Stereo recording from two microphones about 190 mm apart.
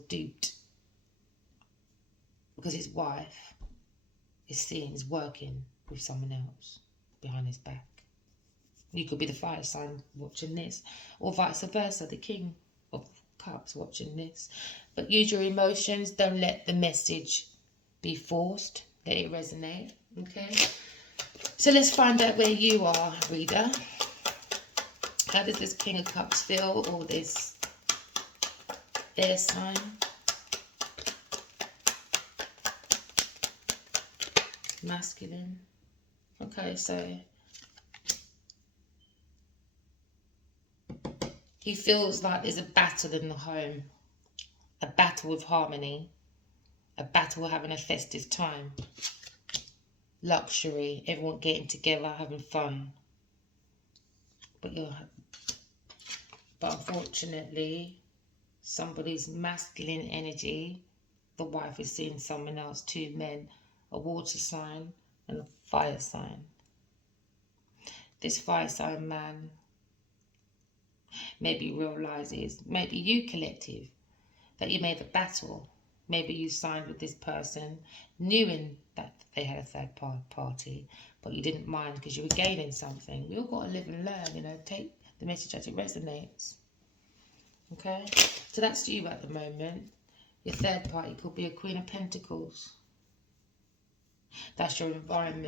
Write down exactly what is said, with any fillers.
duped because his wife is seen as working with someone else behind his back. You could be the fire sign watching this, or vice versa, the King of Cups watching this. But use your emotions. Don't let the message be forced. Let it resonate. Okay? So let's find out where you are, reader. How does this King of Cups feel, or this air sign? Masculine. Okay, so he feels like there's a battle in the home, a battle with harmony, a battle having a festive time, luxury, everyone getting together, having fun. But you're, but unfortunately, somebody's masculine energy, the wife is seeing someone else, two men, a water sign and a fire sign. This fire sign man maybe realizes, maybe you collective, that you made a battle. Maybe you signed with this person knowing that they had a third party, but you didn't mind because you were gaining something. We all got to live and learn, you know, take the message as it resonates. Okay? So that's you at the moment. Your third party could be a Queen of Pentacles. That's your environment.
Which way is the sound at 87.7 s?
40° left (ahead or behind).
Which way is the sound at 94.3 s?
40° left (ahead or behind).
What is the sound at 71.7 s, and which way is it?
Speech, 40° left (ahead or behind).